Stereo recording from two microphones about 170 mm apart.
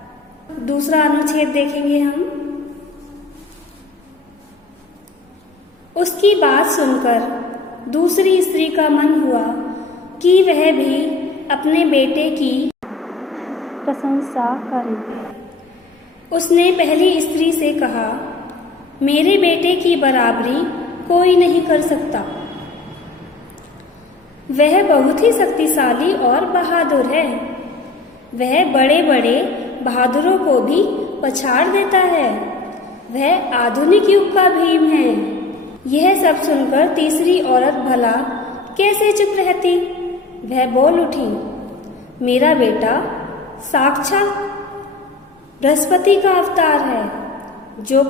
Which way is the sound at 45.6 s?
45° left (ahead or behind).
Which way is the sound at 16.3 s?
50° left (ahead or behind).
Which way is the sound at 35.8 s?
50° left (ahead or behind).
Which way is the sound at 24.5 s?
45° left (ahead or behind).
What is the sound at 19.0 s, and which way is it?
A woman's voice, 45° left (ahead or behind).